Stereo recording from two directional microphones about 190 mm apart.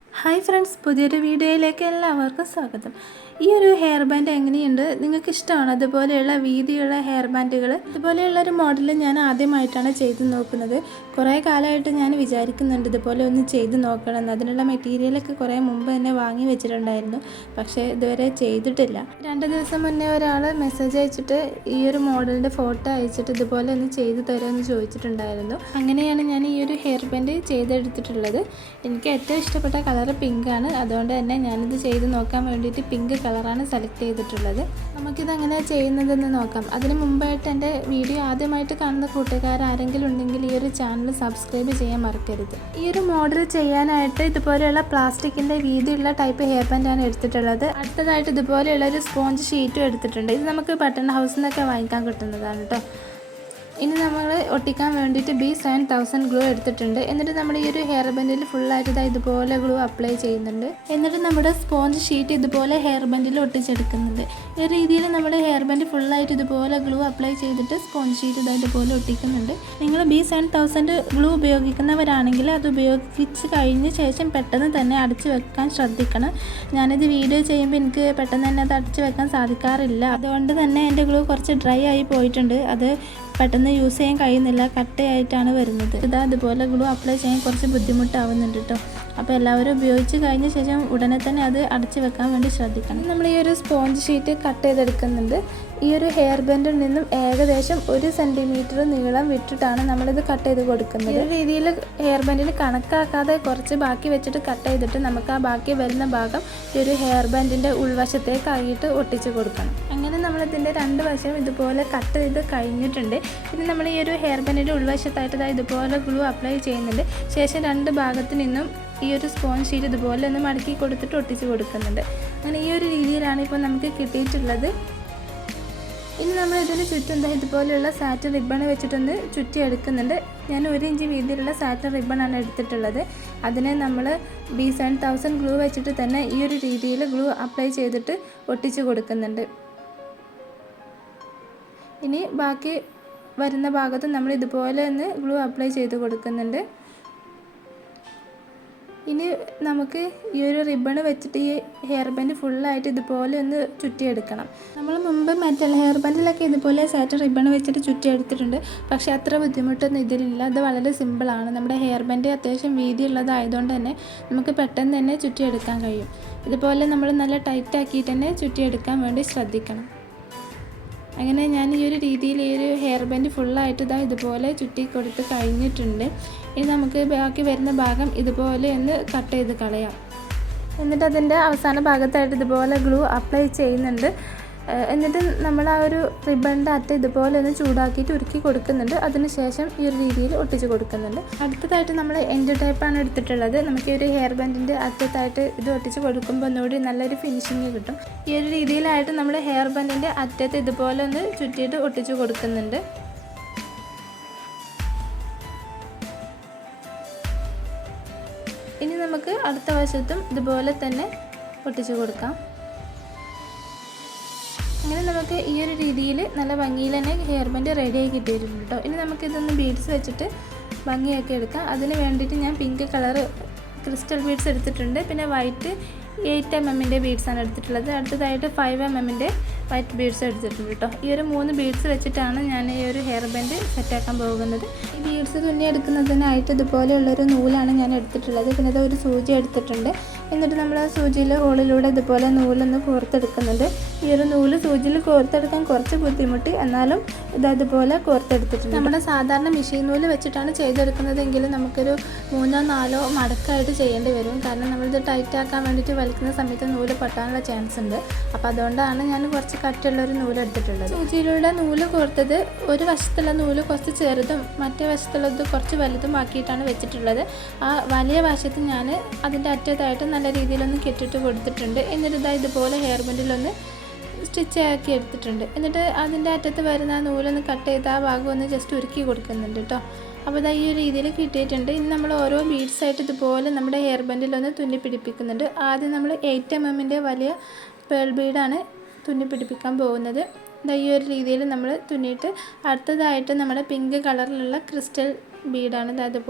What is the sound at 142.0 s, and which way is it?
A woman's voice, 15° right (ahead or behind).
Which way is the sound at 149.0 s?
15° right (ahead or behind).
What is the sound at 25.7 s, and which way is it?
A woman's voice, 30° right (ahead or behind).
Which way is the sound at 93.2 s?
45° right (ahead or behind).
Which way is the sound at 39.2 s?
Centre (ahead or behind).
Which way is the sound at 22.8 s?
20° right (ahead or behind).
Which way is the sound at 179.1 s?
30° right (ahead or behind).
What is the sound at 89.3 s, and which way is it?
A woman's voice, 25° right (ahead or behind).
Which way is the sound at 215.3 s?
20° right (ahead or behind).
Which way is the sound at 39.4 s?
25° right (ahead or behind).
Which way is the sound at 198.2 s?
15° right (ahead or behind).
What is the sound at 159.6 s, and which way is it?
A woman's voice, 15° right (ahead or behind).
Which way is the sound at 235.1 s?
20° right (ahead or behind).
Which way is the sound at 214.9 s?
15° right (ahead or behind).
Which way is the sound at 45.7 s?
15° right (ahead or behind).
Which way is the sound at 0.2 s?
35° right (ahead or behind).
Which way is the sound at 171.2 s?
35° right (ahead or behind).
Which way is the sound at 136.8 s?
15° right (ahead or behind).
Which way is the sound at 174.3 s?
30° right (ahead or behind).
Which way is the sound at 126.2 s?
15° right (ahead or behind).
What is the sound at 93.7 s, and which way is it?
A woman's voice, 25° right (ahead or behind).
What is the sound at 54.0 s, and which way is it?
A woman's voice, 15° right (ahead or behind).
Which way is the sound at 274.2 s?
25° right (ahead or behind).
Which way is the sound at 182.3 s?
15° right (ahead or behind).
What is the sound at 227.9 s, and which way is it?
Speech, 10° right (ahead or behind).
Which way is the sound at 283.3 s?
25° right (ahead or behind).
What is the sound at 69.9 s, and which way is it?
A woman's voice, 30° right (ahead or behind).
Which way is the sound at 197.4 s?
Centre (ahead or behind).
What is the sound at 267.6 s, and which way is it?
A woman's voice, 30° right (ahead or behind).